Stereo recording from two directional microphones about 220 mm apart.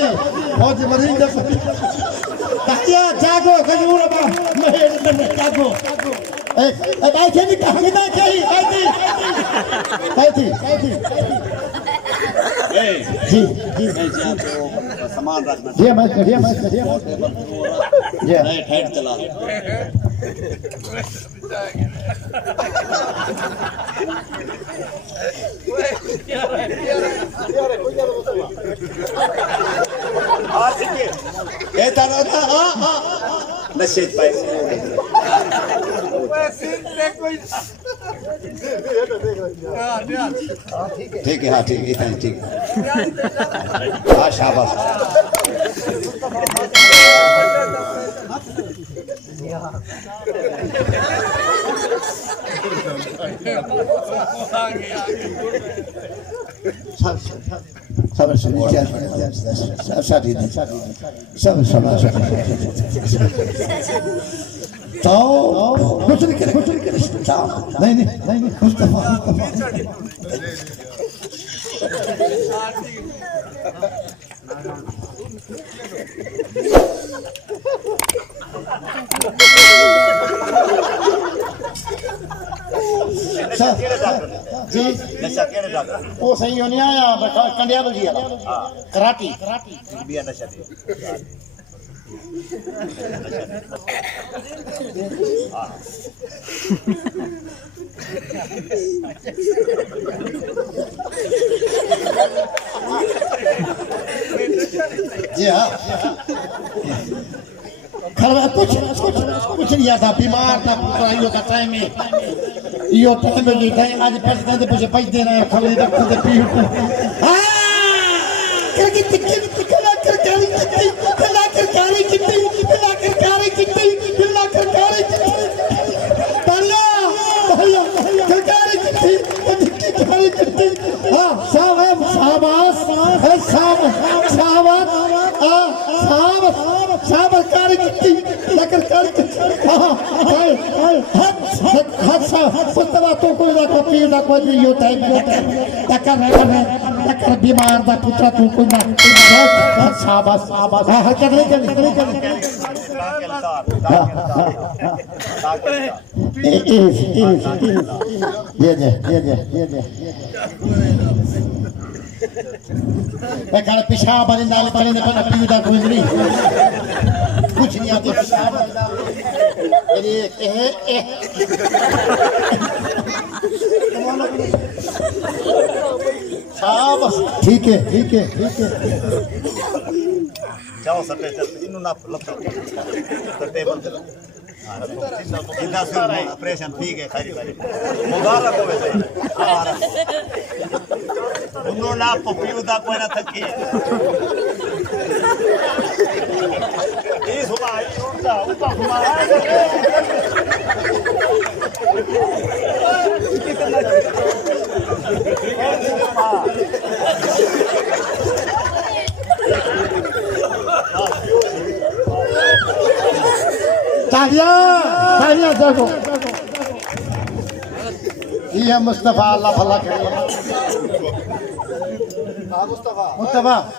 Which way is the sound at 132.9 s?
35° left (ahead or behind).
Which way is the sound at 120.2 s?
30° left (ahead or behind).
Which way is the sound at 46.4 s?
Centre (ahead or behind).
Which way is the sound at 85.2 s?
5° right (ahead or behind).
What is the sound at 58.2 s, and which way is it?
A man's voice, 30° left (ahead or behind).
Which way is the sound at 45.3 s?
Centre (ahead or behind).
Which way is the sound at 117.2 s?
30° left (ahead or behind).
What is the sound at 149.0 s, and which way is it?
Speech, centre (ahead or behind).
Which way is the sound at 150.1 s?
30° left (ahead or behind).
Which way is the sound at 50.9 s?
50° right (ahead or behind).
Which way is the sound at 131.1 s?
35° left (ahead or behind).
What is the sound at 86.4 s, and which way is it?
A man's voice, 30° left (ahead or behind).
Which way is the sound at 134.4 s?
35° left (ahead or behind).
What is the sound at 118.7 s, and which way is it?
A man's voice, 30° left (ahead or behind).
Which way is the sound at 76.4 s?
40° left (ahead or behind).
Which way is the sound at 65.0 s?
30° left (ahead or behind).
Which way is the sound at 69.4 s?
15° left (ahead or behind).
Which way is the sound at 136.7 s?
35° left (ahead or behind).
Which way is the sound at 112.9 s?
30° left (ahead or behind).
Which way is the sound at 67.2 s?
30° left (ahead or behind).